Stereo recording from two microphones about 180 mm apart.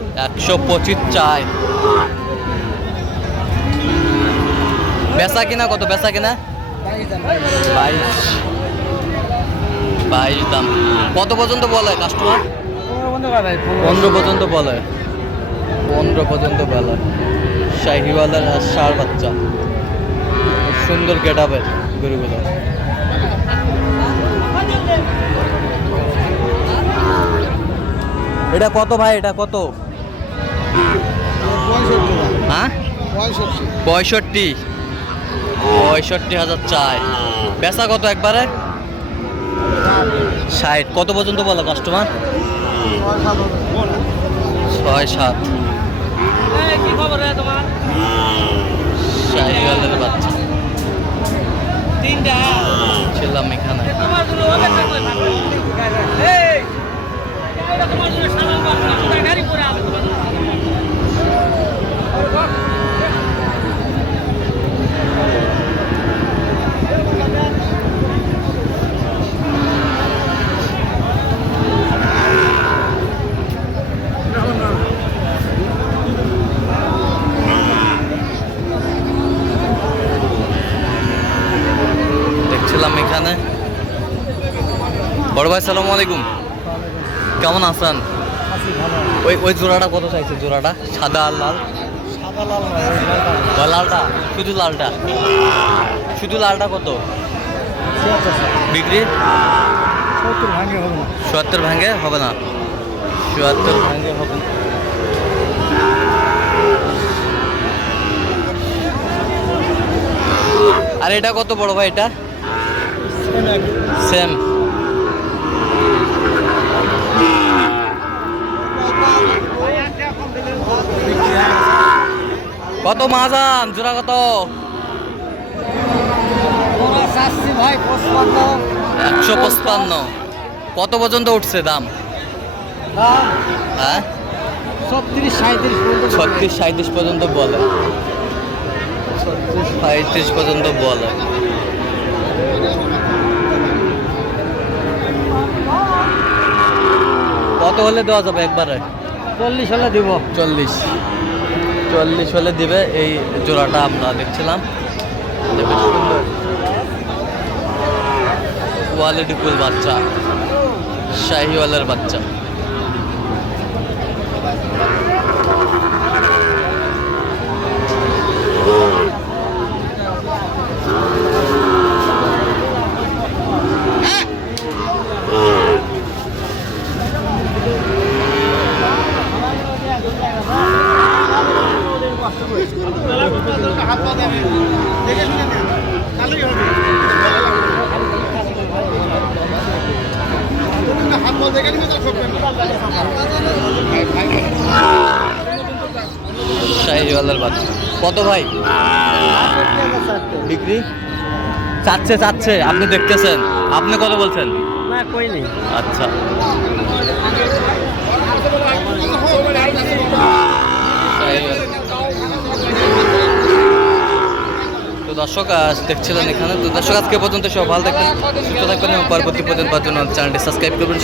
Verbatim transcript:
একশো পঁচিশ চাই। বেচা কিনা কত? বেচা কিনা বাইশ বাইশ দাম। কত পর্যন্ত বলে কাস্টমার? পনেরো পর্যন্ত বলে, পনেরো পর্যন্ত বলে। শাহিওয়ালের আর ষাঁড় বাচ্চা, সুন্দর গেট আপের গরুগুলো। এটা কত ভাই? এটা কত? হ্যাঁ পঁয়ষট্টি পঁয়ষট্টি হাজার চাই। বেচা কত একবারে? ষাট। কত পর্যন্ত বলো কাস্টমার? ছয় সাত। শাহিওয়ালের বাচ্চা ছিলাম এখানে। দেখছিলাম এখানে। বড় ভাই সালাম আলাইকুম, কেমন আছেন? ওই ওই জোড়াটা কত চাইছে? জোড়াটা সাদা আর লাল? সাদা লাল লালটা, শুধু লালটা, শুধু লালটা কত বিক্রি? চুয়াত্তর ভাঙে হবে না, চুয়াত্তর ভাঙে হবে না। আর এটা কত বড় ভাই? এটা সেম। কত মাজান জোড়া? কত একশো পঁচপান্ন। কত পর্যন্ত উঠছে দাম? হ্যাঁ ছত্রিশ সাঁত্রিশ ছত্রিশ সাঁত্রিশ পর্যন্ত বলে, ছত্রিশ সাঁত্রিশ পর্যন্ত বলে। কত হলে দেওয়া যাবে একবারে? চল্লিশ হলে দিব। চল্লিশ চল্লিশ হলে দিবে। এই জোড়াটা আমরা দেখছিলাম, সুন্দর কোয়ালিটি ফুল বাচ্চা, শাহিওয়ালের বাচ্চা। শাহিওয়ালের বাচ্চা কত ভাই বিক্রি? চাচ্ছে চাচ্ছে আপনি দেখতেছেন, আপনি কত বলছেন? না কই নেই। আচ্ছা তো দর্শক দেখছিলেন এখানে। তো দর্শক আজকে পর্যন্ত সব ভালো থাকবেন, সুস্থ থাকবেন এবং পরবর্তী পর্যন্ত চ্যানেলটি সাবস্ক্রাইব করবেন।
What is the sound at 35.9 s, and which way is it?
Speech, 5° right (ahead or behind).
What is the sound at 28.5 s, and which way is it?
Speech, 15° left (ahead or behind).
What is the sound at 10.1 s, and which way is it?
Speech, 5° right (ahead or behind).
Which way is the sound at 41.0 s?
35° left (ahead or behind).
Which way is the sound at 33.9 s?
Centre (ahead or behind).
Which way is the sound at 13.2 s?
10° left (ahead or behind).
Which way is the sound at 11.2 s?
50° right (ahead or behind).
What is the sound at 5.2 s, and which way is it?
A man's voice, centre (ahead or behind).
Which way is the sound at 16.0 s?
10° right (ahead or behind).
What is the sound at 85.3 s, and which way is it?
Speech, 10° left (ahead or behind).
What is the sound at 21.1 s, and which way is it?
A man's voice, centre (ahead or behind).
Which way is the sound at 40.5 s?
15° left (ahead or behind).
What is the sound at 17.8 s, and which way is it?
A man's voice, centre (ahead or behind).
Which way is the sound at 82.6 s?
5° left (ahead or behind).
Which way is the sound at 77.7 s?
45° right (ahead or behind).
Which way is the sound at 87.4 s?
20° left (ahead or behind).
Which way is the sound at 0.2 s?
5° left (ahead or behind).